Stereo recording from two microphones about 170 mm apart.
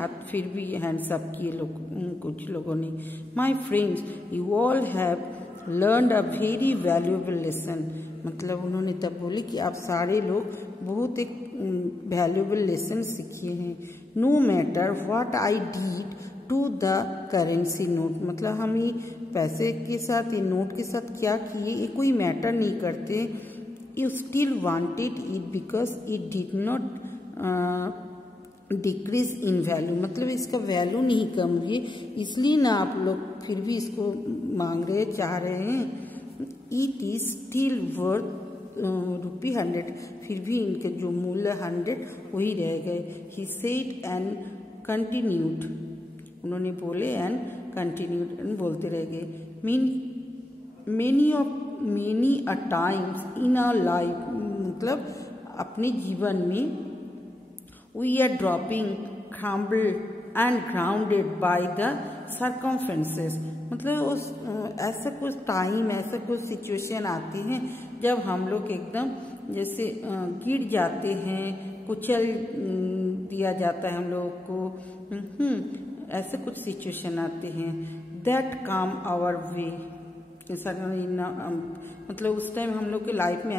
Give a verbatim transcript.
फिर भी hands up किए लोग, कुछ लोगों ने। My friends, you all have learned a very valuable lesson. मतलब उन्होंने तब बोले कि आप सारे लोग बहुत एक वैल्यूएबल लेसन सीखे हैं। No matter what I deed to the currency note, मतलब हम ये पैसे के साथ, ये नोट के साथ क्या किए ये कोई मैटर नहीं करते। You still wanted it because it did not decrease in value, मतलब इसका वैल्यू नहीं कम हुई, इसलिए ना आप लोग फिर भी इसको मांग रहे, चाह रहे हैं। It is still worth rupee hundred, फिर भी इनके जो मूल्य हंड्रेड वही रह गए। ही सेड एंड कंटिन्यूड, उन्होंने बोले एंड कंटिन्यूड एंड बोलते रह गए। Mean many of many a times in our life, मतलब अपने जीवन में we are dropping, crumbled and grounded by the circumstances, मतलब उस ऐसा कुछ टाइम, ऐसा कुछ सिचुएशन आती हैं जब हम लोग एकदम जैसे गिर जाते हैं, कुचल दिया जाता है हम लोग को, ऐसे कुछ सिचुएशन आते हैं। दैट कम आवर वे, ऐसा मतलब उस टाइम हम लोग के लाइफ में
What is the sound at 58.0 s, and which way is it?
A man's voice, 10° left (ahead or behind).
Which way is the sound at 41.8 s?
15° left (ahead or behind).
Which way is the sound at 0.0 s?
10° left (ahead or behind).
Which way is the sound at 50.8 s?
10° left (ahead or behind).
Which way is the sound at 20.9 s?
20° left (ahead or behind).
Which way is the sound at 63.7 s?
10° left (ahead or behind).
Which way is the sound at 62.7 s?
10° left (ahead or behind).